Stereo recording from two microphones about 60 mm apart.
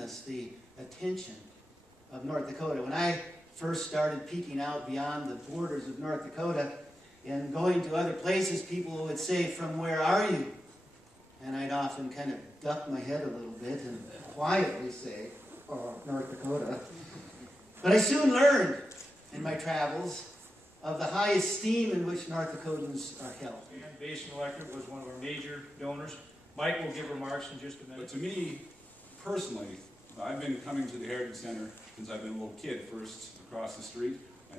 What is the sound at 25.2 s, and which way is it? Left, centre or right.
A man's voice, centre.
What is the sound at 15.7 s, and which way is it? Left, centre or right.
Speech, right.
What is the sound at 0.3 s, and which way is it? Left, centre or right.
A man's voice, centre.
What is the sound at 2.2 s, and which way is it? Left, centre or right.
A man's voice, centre.